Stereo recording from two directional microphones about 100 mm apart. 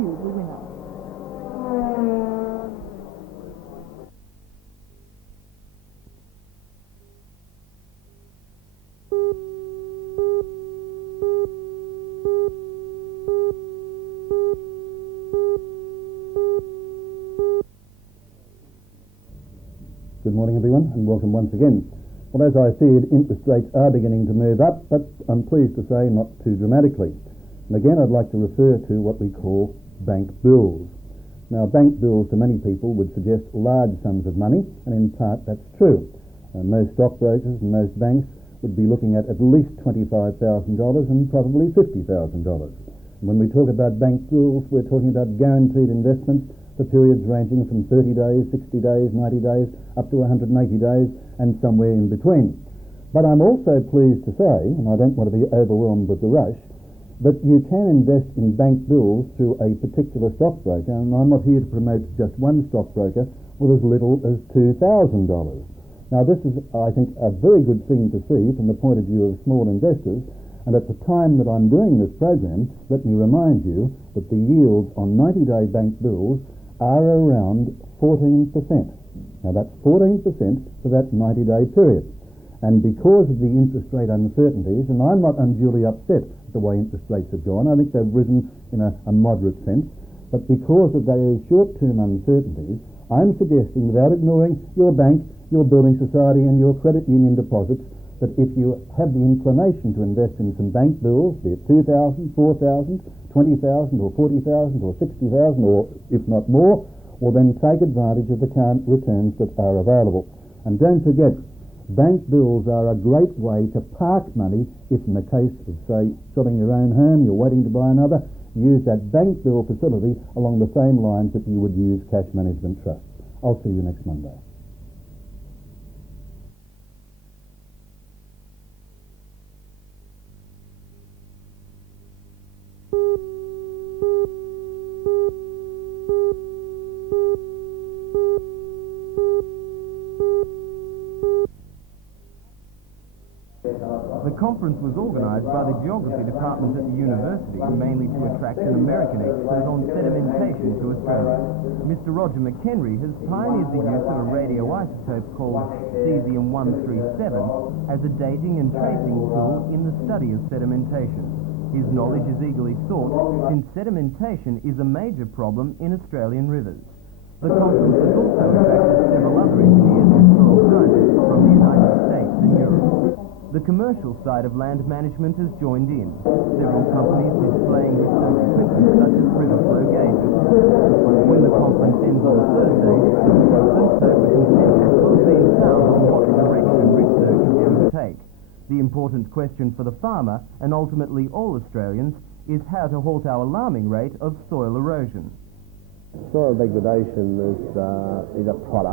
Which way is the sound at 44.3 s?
5° left (ahead or behind).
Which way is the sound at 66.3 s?
5° left (ahead or behind).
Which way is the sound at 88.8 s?
5° left (ahead or behind).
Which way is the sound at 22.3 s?
5° left (ahead or behind).